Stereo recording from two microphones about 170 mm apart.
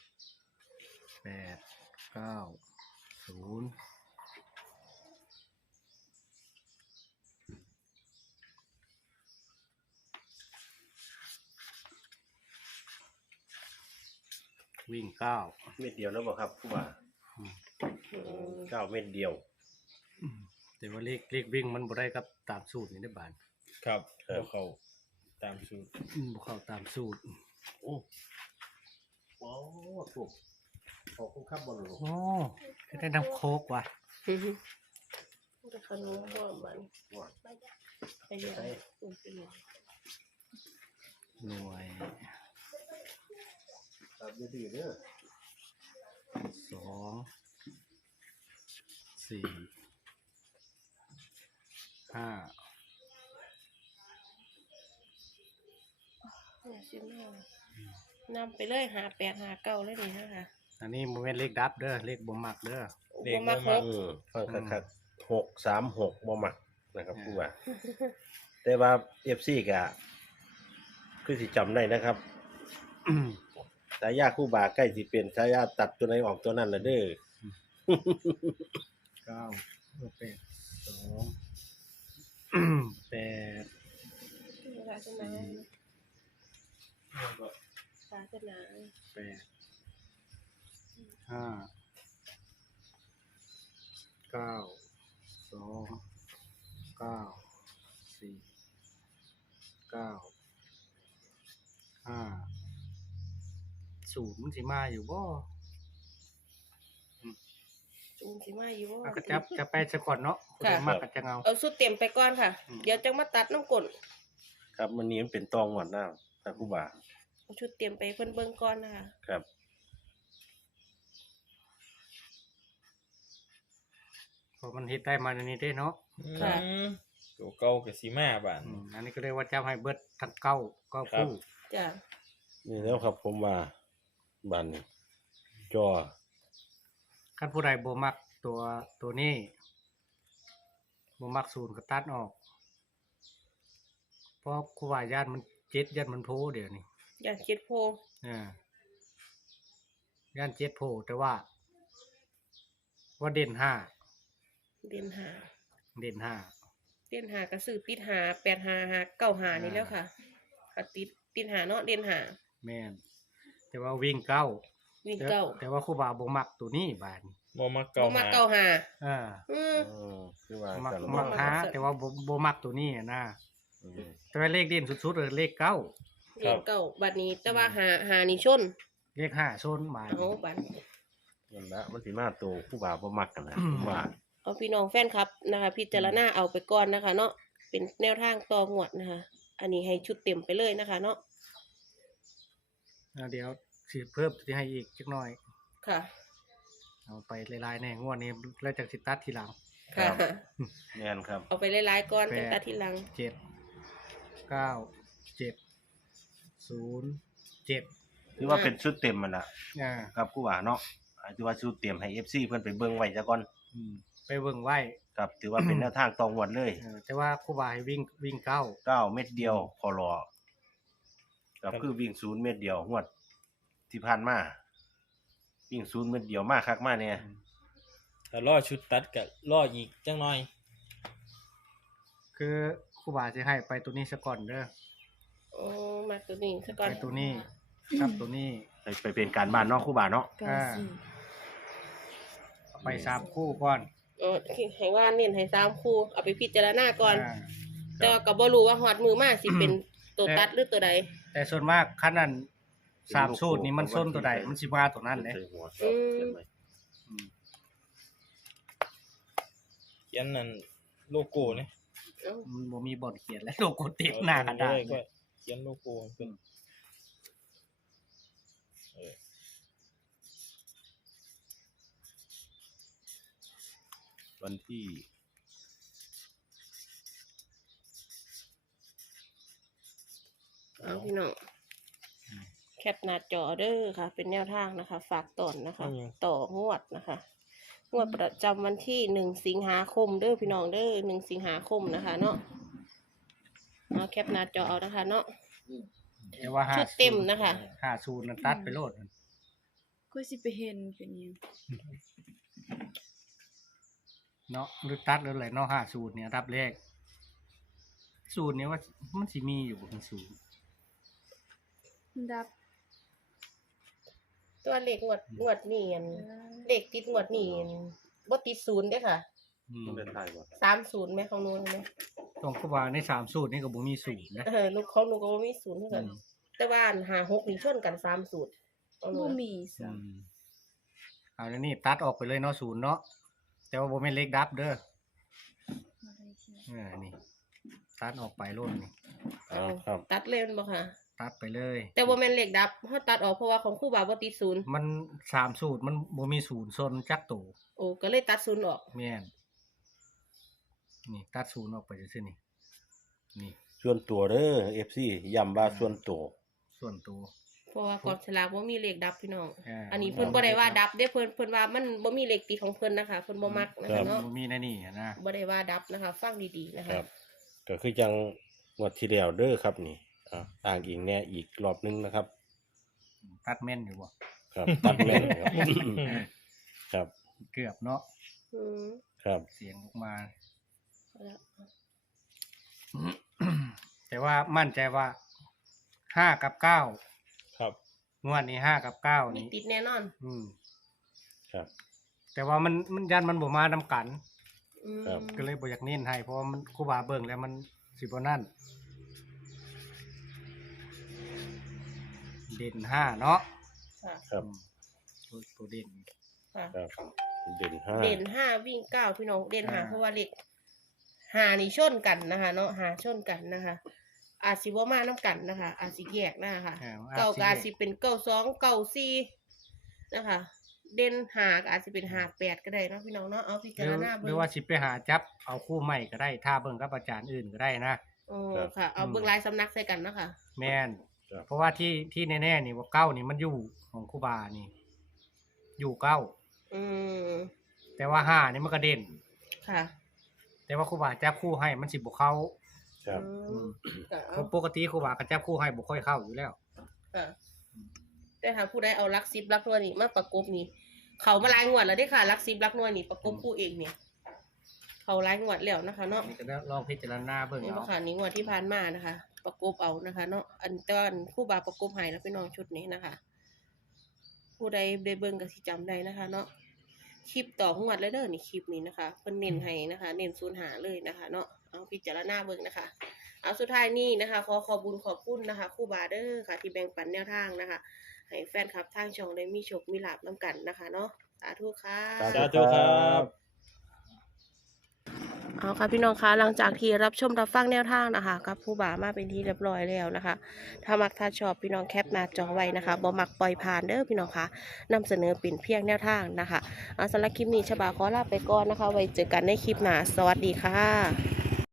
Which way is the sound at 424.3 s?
Centre (ahead or behind).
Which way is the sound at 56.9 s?
45° right (ahead or behind).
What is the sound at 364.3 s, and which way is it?
Speech, 10° right (ahead or behind).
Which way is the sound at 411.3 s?
80° right.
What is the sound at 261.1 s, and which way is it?
Speech, 45° left (ahead or behind).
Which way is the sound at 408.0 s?
80° right.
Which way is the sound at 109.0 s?
10° right (ahead or behind).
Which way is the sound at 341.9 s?
70° right (ahead or behind).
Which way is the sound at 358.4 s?
60° right (ahead or behind).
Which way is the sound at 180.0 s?
65° right (ahead or behind).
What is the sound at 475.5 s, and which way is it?
Speech, 80° right.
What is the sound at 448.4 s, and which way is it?
Speech, 85° right.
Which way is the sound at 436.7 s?
70° right (ahead or behind).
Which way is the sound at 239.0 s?
Centre (ahead or behind).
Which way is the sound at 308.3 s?
10° right (ahead or behind).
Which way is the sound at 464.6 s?
65° right (ahead or behind).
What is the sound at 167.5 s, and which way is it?
Speech, 60° left (ahead or behind).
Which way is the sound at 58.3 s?
45° right (ahead or behind).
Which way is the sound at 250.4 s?
55° right (ahead or behind).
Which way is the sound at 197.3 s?
5° right (ahead or behind).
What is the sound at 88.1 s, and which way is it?
Speech, 70° right (ahead or behind).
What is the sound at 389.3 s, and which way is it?
Speech, 80° right.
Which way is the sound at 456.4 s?
Centre (ahead or behind).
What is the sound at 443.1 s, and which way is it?
Speech, 20° right (ahead or behind).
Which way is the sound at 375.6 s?
35° right (ahead or behind).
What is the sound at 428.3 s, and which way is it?
Speech, 70° right (ahead or behind).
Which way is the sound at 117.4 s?
60° right (ahead or behind).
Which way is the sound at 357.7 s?
65° right (ahead or behind).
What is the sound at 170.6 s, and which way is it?
Speech, 10° right (ahead or behind).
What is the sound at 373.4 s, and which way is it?
Speech, 10° right (ahead or behind).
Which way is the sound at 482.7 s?
40° left (ahead or behind).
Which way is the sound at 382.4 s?
20° right (ahead or behind).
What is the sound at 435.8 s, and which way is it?
Speech, centre (ahead or behind).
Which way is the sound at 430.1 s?
65° right (ahead or behind).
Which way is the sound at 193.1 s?
Centre (ahead or behind).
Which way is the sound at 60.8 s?
10° right (ahead or behind).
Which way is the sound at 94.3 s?
10° right (ahead or behind).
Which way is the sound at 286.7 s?
30° right (ahead or behind).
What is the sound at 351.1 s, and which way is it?
Speech, 5° right (ahead or behind).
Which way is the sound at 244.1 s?
50° right (ahead or behind).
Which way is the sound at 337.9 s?
10° right (ahead or behind).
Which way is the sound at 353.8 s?
15° right (ahead or behind).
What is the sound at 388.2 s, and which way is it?
Speech, centre (ahead or behind).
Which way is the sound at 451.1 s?
75° right (ahead or behind).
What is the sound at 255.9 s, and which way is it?
Speech, 55° right (ahead or behind).